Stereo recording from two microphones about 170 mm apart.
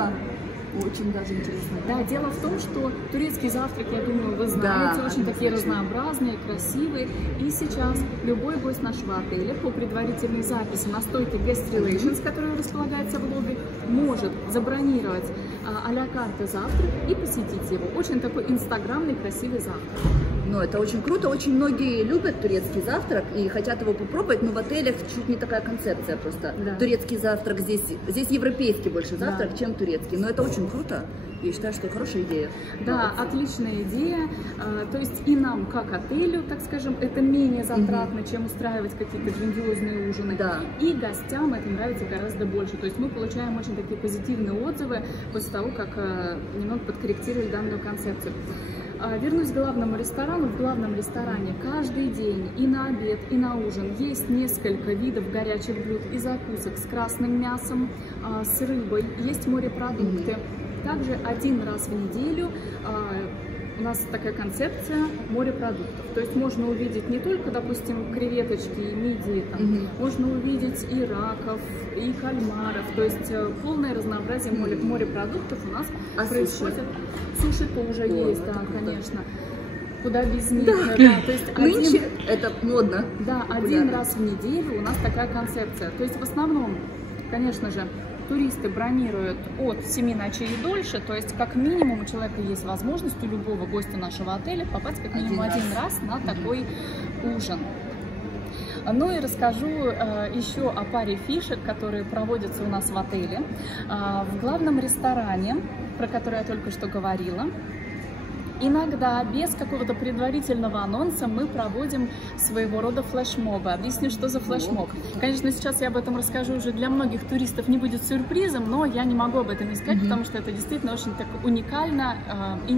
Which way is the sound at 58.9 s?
15° left (ahead or behind).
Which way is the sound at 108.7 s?
5° left (ahead or behind).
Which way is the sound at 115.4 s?
5° left (ahead or behind).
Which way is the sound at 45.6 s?
20° left (ahead or behind).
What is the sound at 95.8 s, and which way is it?
Speech, 5° left (ahead or behind).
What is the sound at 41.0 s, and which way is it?
A woman's voice, 20° left (ahead or behind).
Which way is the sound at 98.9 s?
5° left (ahead or behind).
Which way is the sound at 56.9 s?
20° left (ahead or behind).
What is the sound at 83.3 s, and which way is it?
A woman's voice, 20° left (ahead or behind).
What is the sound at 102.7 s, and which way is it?
A woman's voice, 5° left (ahead or behind).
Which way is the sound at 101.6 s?
5° left (ahead or behind).